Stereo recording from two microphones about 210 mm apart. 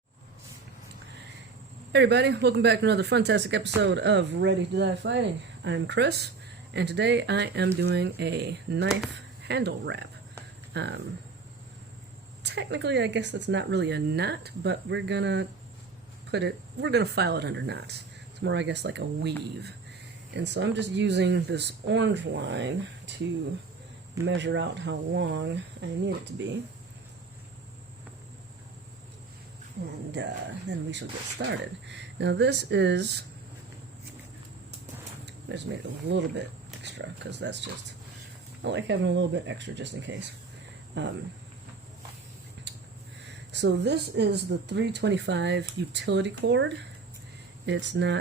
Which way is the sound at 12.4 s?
55° right (ahead or behind).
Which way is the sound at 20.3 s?
55° right (ahead or behind).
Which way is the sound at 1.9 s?
55° right (ahead or behind).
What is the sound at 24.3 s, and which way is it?
Speech, 55° right (ahead or behind).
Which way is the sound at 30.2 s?
60° right (ahead or behind).